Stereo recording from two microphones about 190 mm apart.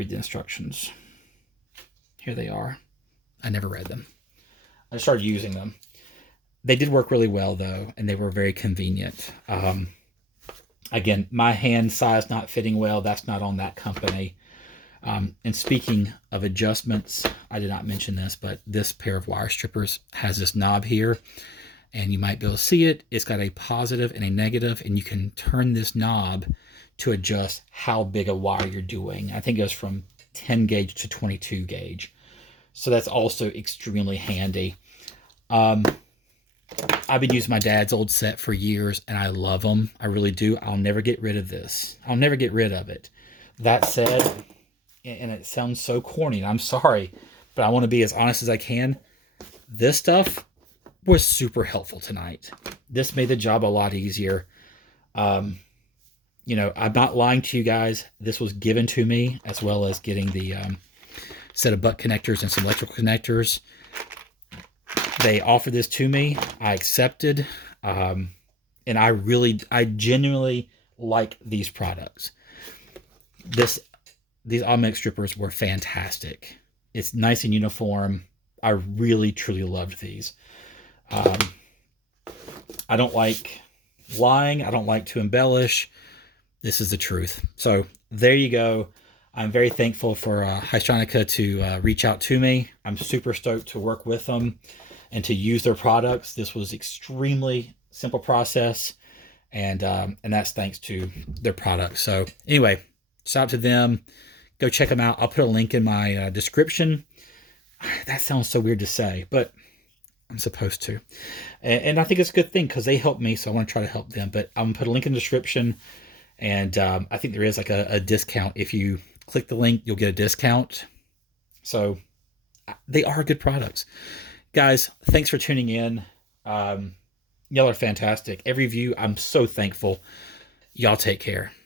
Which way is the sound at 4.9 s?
40° left (ahead or behind).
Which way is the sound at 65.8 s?
45° left (ahead or behind).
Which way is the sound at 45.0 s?
45° left (ahead or behind).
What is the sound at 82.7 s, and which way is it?
Speech, 40° left (ahead or behind).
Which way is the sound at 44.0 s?
30° left (ahead or behind).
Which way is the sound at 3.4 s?
60° left (ahead or behind).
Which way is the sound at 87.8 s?
55° left (ahead or behind).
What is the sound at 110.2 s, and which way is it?
Speech, 60° left (ahead or behind).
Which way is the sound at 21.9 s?
60° left (ahead or behind).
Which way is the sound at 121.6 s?
45° left (ahead or behind).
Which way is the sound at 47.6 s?
35° left (ahead or behind).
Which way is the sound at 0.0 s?
40° left (ahead or behind).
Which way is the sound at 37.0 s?
45° left (ahead or behind).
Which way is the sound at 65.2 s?
50° left (ahead or behind).